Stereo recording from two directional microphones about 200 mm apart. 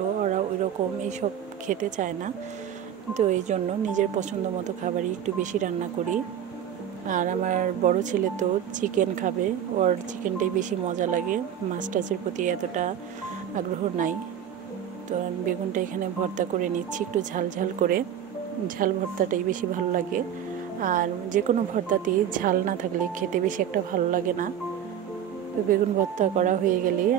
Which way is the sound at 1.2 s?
35° right (ahead or behind).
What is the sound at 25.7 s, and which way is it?
A woman's voice, 40° right (ahead or behind).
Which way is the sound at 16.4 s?
40° right (ahead or behind).